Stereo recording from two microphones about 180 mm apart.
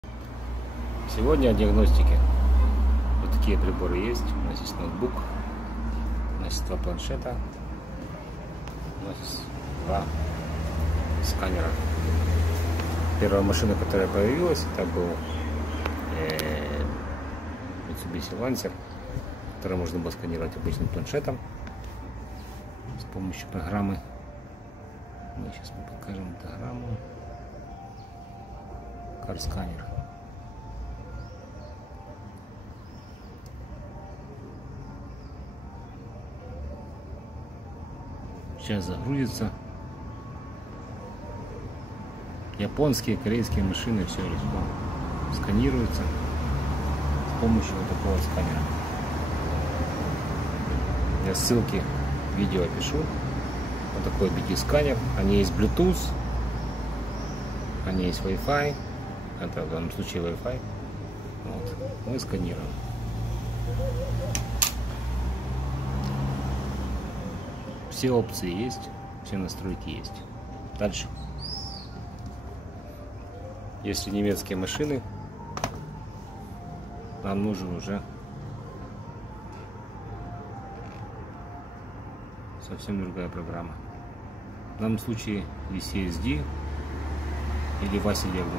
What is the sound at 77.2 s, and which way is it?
Speech, 10° left (ahead or behind).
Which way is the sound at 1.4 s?
5° left (ahead or behind).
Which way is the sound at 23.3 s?
Centre (ahead or behind).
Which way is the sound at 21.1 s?
5° left (ahead or behind).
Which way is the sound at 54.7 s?
5° left (ahead or behind).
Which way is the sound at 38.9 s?
5° left (ahead or behind).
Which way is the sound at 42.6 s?
5° left (ahead or behind).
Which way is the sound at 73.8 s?
Centre (ahead or behind).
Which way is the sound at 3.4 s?
5° left (ahead or behind).